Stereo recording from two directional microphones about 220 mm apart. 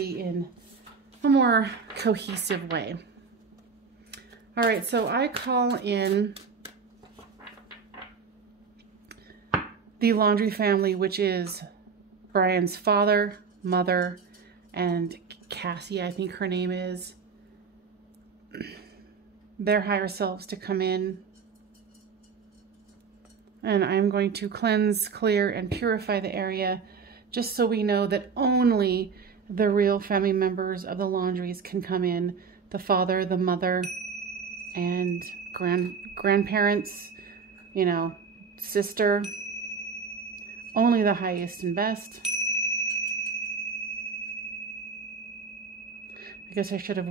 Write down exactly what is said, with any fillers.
in a more cohesive way. All right, so I call in the Laundrie family, which is Brian's father, mother, and Cassie, I think her name is, their higher selves to come in. And I'm going to cleanse, clear, and purify the area just so we know that only the real family members of the Laundries can come in. The father, the mother, and grand grandparents, you know, sister. Only the highest and best. I guess I should have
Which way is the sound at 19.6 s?
45° right (ahead or behind).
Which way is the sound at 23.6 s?
50° right (ahead or behind).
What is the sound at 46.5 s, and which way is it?
Speech, 45° right (ahead or behind).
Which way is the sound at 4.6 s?
50° right (ahead or behind).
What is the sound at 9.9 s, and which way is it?
Speech, 45° right (ahead or behind).